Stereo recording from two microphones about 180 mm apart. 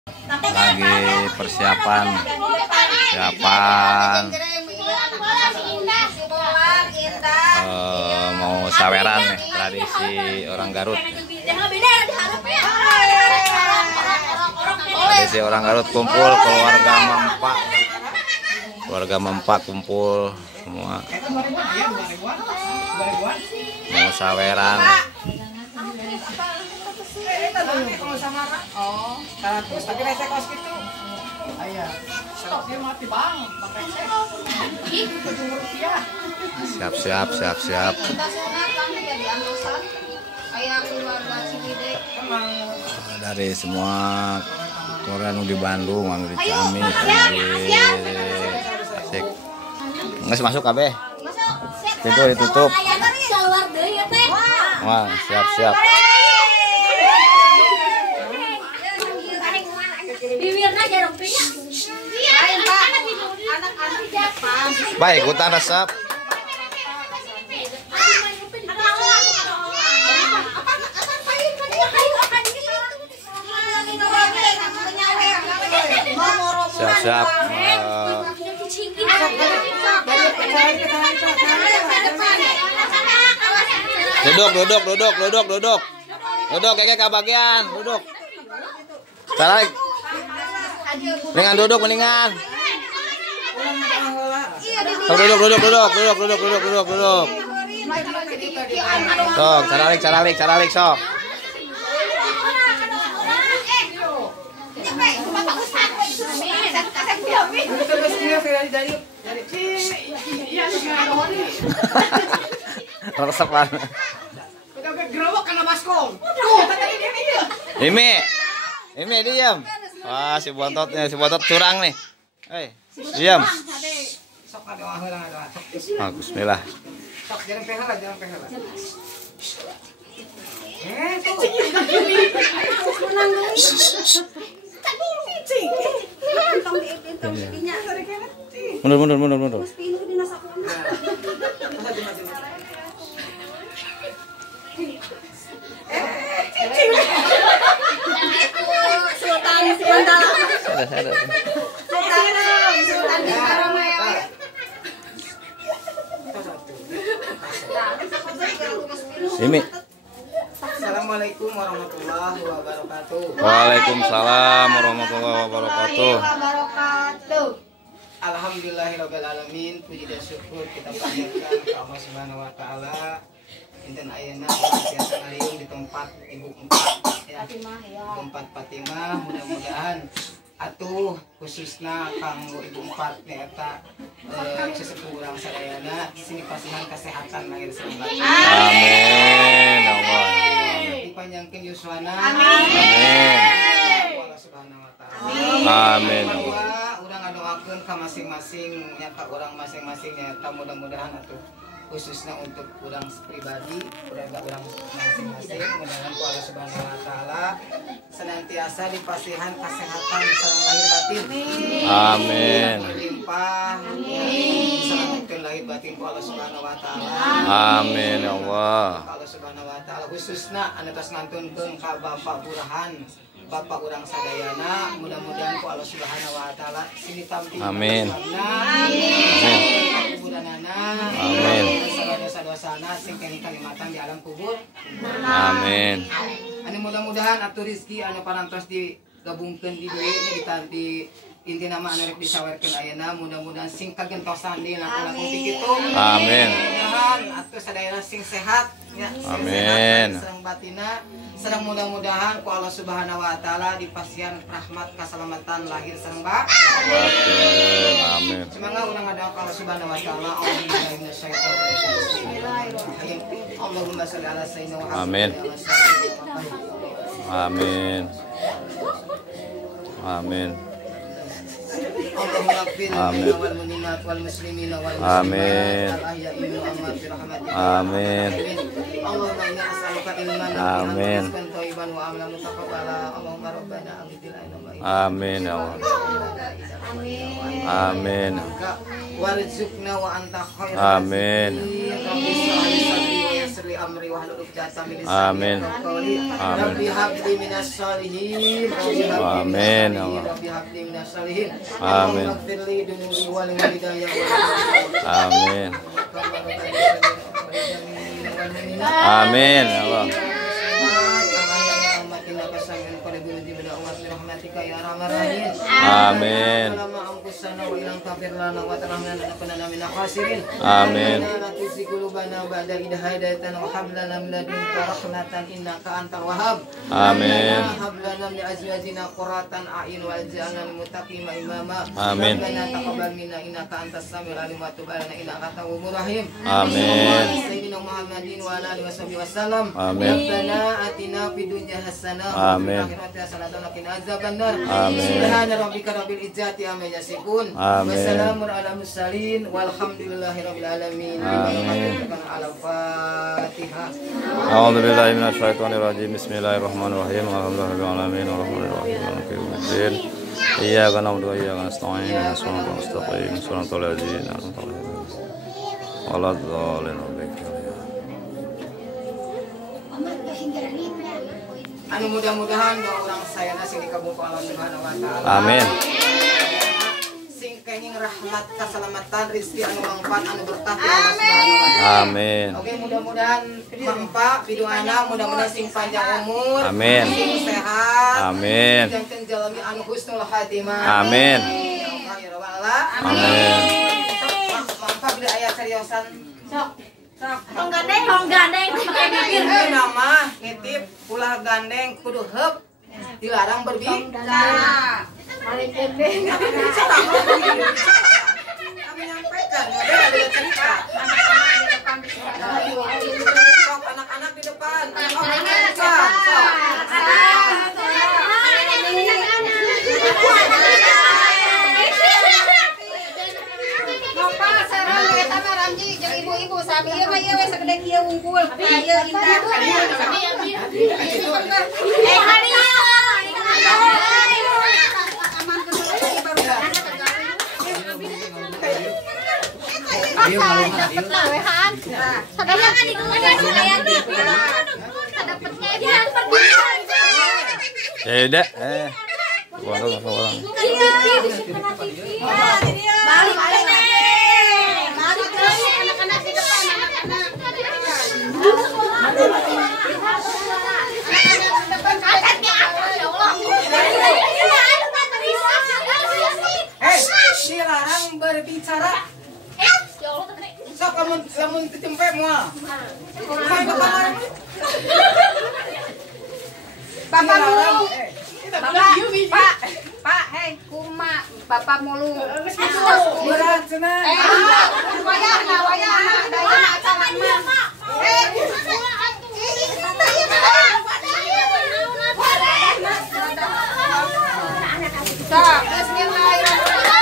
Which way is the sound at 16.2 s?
5° right (ahead or behind).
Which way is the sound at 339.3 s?
5° left (ahead or behind).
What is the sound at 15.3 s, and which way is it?
Speech, 10° left (ahead or behind).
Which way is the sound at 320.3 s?
Centre (ahead or behind).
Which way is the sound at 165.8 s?
15° right (ahead or behind).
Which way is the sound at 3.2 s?
5° left (ahead or behind).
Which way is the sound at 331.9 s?
Centre (ahead or behind).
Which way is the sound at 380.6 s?
Centre (ahead or behind).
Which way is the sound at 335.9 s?
Centre (ahead or behind).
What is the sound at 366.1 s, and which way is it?
Speech, centre (ahead or behind).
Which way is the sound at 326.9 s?
Centre (ahead or behind).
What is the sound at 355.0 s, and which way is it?
Speech, 10° left (ahead or behind).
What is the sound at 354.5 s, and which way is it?
Speech, centre (ahead or behind).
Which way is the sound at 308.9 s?
Centre (ahead or behind).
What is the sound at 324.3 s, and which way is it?
Speech, centre (ahead or behind).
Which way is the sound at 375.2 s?
5° left (ahead or behind).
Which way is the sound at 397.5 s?
Centre (ahead or behind).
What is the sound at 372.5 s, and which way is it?
Speech, centre (ahead or behind).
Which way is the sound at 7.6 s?
5° left (ahead or behind).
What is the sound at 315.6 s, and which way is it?
Speech, centre (ahead or behind).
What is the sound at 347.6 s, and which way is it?
Speech, 10° left (ahead or behind).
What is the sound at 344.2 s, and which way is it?
Speech, centre (ahead or behind).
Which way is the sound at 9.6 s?
5° left (ahead or behind).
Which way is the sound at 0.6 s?
10° left (ahead or behind).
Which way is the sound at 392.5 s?
Centre (ahead or behind).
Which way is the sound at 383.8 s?
Centre (ahead or behind).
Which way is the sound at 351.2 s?
Centre (ahead or behind).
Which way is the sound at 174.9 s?
Centre (ahead or behind).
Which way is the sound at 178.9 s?
Centre (ahead or behind).